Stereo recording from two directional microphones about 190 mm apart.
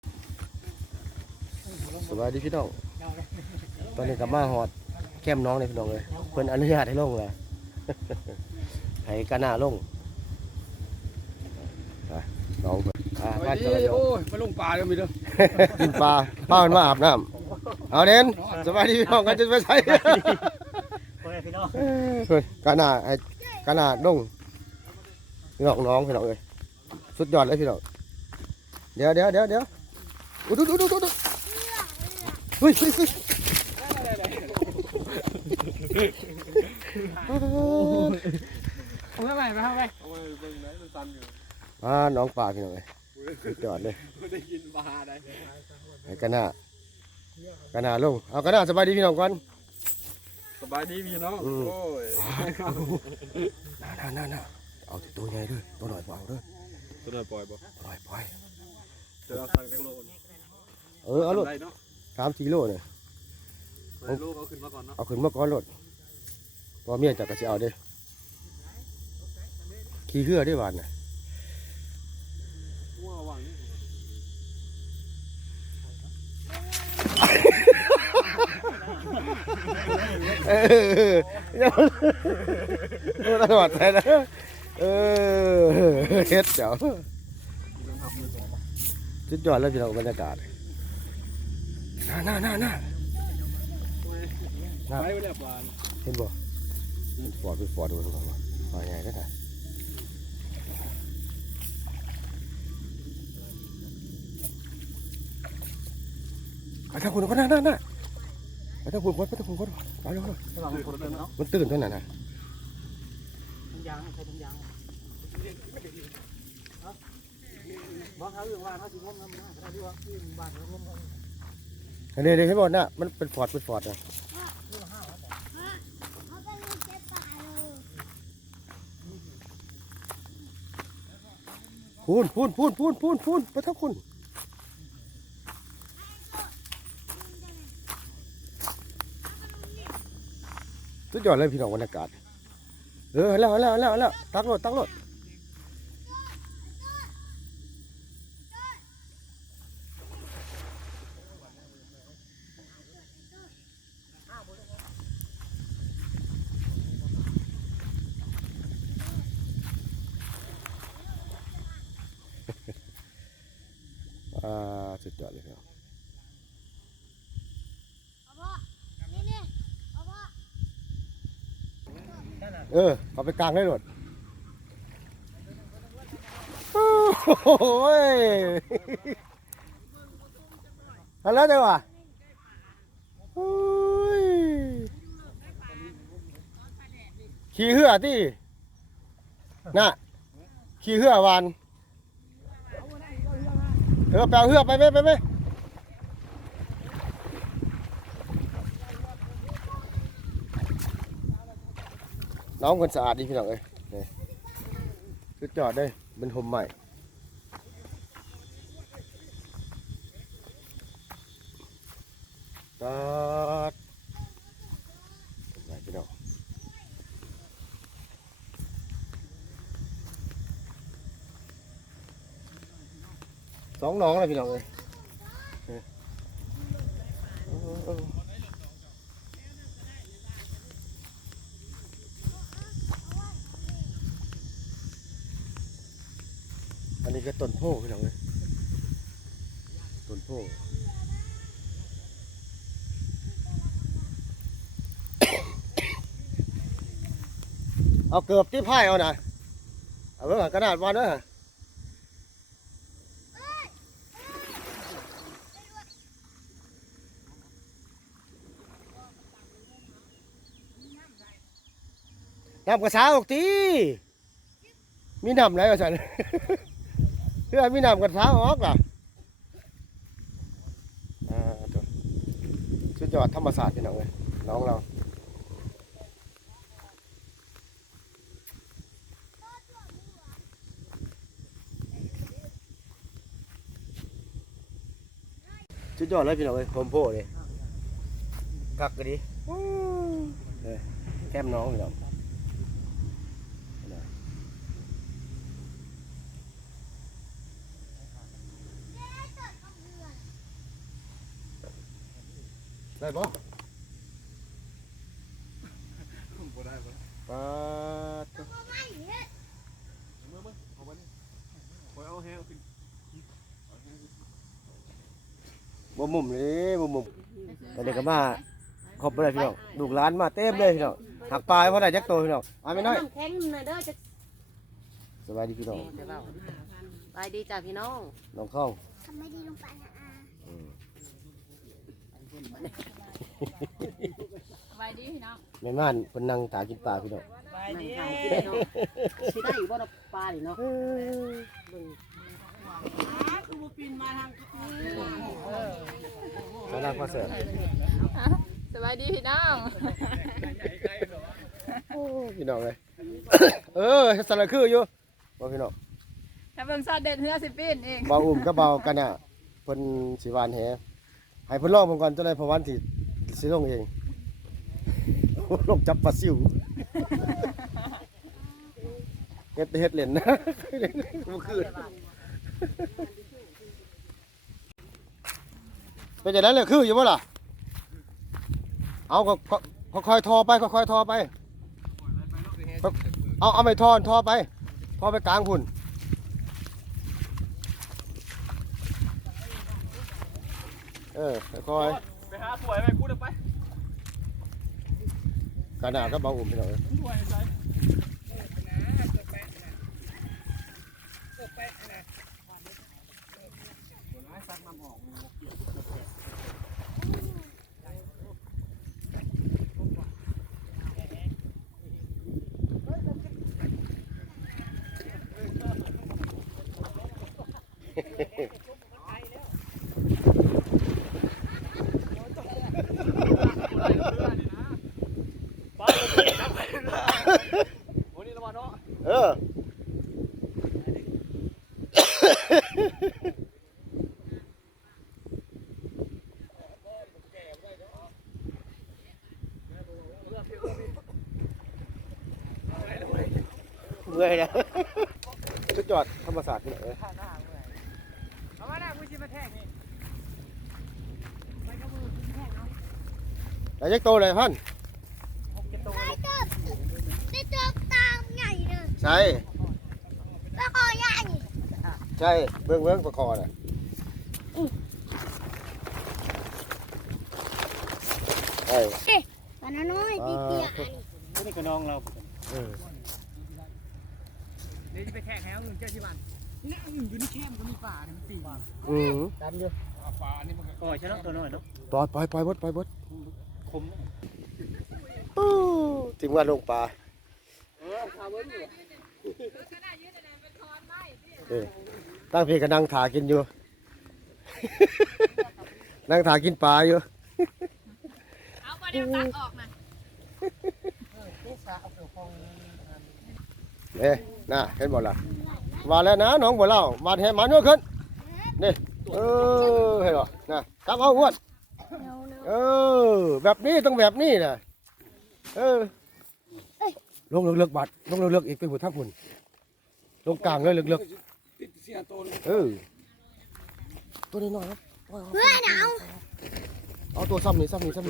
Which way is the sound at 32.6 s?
45° right (ahead or behind).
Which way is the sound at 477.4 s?
30° right (ahead or behind).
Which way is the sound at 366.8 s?
10° left (ahead or behind).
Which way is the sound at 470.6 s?
30° left (ahead or behind).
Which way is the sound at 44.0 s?
60° right (ahead or behind).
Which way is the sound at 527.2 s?
5° right (ahead or behind).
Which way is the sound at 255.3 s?
Centre (ahead or behind).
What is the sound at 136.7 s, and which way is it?
Horse, 5° left (ahead or behind).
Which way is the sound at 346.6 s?
10° right (ahead or behind).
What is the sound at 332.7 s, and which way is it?
Clip-clop, 25° right (ahead or behind).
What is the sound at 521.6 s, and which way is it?
Speech, 60° left (ahead or behind).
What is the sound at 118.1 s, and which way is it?
Speech, 5° left (ahead or behind).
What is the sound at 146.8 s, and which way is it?
Children playing, 45° right (ahead or behind).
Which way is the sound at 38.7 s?
Centre (ahead or behind).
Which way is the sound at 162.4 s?
15° right (ahead or behind).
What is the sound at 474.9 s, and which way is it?
Speech, 65° right (ahead or behind).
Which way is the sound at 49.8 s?
5° right (ahead or behind).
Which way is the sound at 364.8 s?
20° right (ahead or behind).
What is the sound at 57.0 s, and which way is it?
Speech, 45° right (ahead or behind).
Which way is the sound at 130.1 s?
10° right (ahead or behind).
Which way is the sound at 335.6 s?
25° left (ahead or behind).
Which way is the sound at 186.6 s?
60° right (ahead or behind).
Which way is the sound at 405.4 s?
25° left (ahead or behind).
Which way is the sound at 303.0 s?
Centre (ahead or behind).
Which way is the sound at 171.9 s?
55° right (ahead or behind).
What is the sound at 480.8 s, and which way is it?
Speech, 55° right (ahead or behind).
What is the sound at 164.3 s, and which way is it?
Cricket, 15° right (ahead or behind).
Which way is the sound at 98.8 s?
20° right (ahead or behind).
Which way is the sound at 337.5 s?
35° right (ahead or behind).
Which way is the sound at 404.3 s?
15° right (ahead or behind).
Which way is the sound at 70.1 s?
10° right (ahead or behind).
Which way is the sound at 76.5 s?
Centre (ahead or behind).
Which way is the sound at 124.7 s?
20° left (ahead or behind).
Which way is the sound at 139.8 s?
10° right (ahead or behind).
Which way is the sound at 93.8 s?
55° right (ahead or behind).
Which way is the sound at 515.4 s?
5° left (ahead or behind).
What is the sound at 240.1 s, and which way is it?
Snake, 5° right (ahead or behind).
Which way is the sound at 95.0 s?
50° right (ahead or behind).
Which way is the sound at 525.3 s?
60° left (ahead or behind).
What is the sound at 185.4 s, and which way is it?
Vehicle, 60° right (ahead or behind).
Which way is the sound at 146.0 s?
40° right (ahead or behind).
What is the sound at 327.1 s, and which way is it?
Speech, 5° left (ahead or behind).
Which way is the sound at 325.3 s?
15° left (ahead or behind).